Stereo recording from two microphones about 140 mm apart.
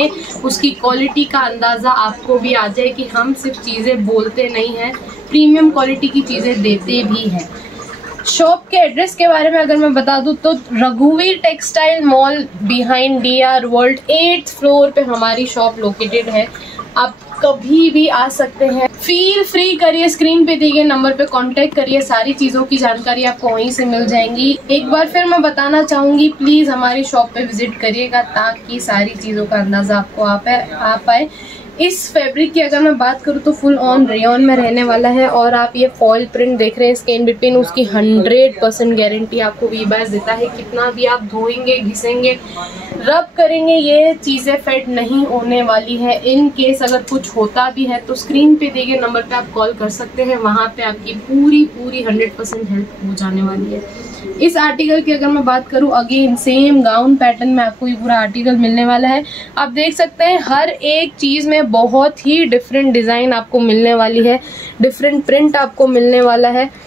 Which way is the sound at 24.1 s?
45° left (ahead or behind).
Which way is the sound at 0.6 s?
10° left (ahead or behind).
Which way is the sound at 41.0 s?
10° left (ahead or behind).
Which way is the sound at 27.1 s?
10° left (ahead or behind).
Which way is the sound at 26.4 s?
45° left (ahead or behind).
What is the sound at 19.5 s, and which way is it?
A woman's voice, 10° left (ahead or behind).